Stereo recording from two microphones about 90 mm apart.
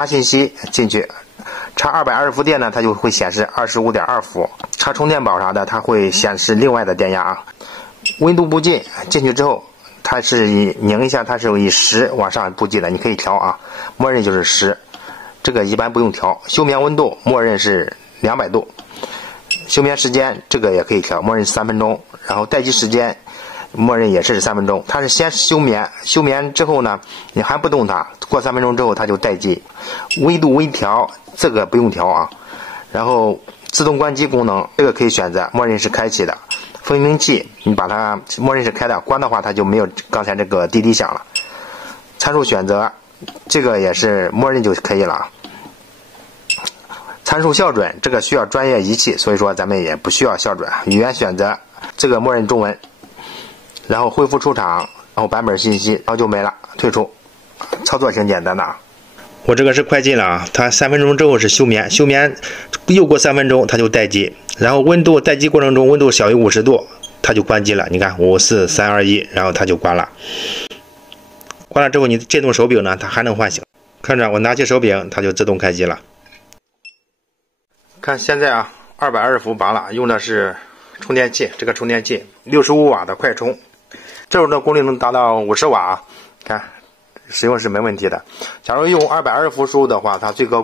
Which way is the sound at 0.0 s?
40° left (ahead or behind).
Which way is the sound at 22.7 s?
50° left (ahead or behind).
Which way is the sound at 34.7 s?
40° left (ahead or behind).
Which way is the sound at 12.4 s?
45° left (ahead or behind).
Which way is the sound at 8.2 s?
45° left (ahead or behind).